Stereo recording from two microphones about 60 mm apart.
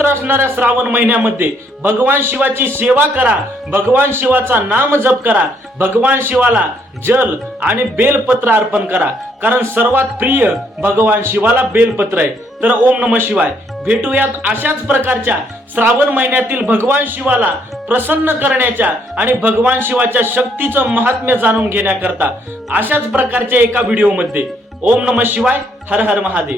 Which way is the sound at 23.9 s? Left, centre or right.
Right.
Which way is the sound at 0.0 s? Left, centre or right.
Right.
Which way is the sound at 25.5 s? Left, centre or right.
Right.